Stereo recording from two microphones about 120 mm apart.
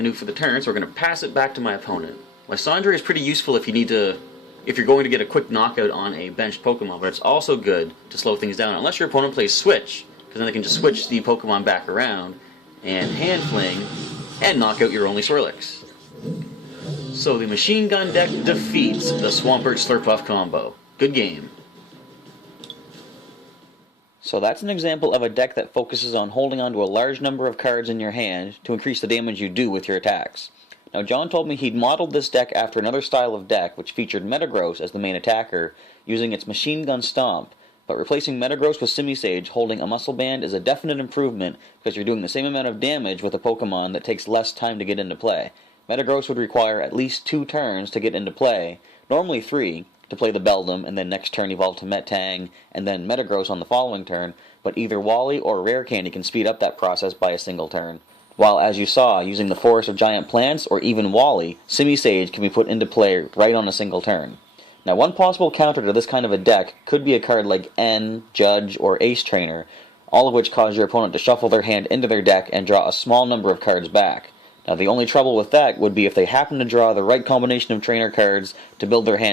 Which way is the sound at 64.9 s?
40° left (ahead or behind).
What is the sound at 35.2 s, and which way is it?
A man's voice, 55° left (ahead or behind).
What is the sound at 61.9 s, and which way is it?
Speech, 55° left (ahead or behind).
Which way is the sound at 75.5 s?
85° left.